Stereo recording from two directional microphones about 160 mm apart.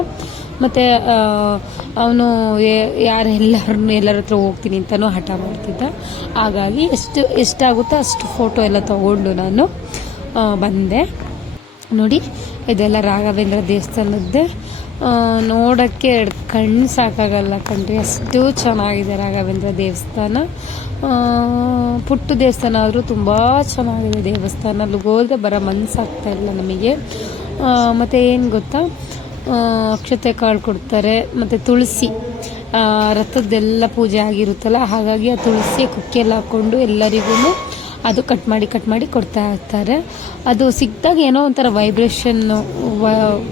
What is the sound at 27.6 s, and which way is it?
Speech, 40° left (ahead or behind).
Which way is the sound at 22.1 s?
40° left (ahead or behind).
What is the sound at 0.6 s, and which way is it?
A woman's voice, 40° left (ahead or behind).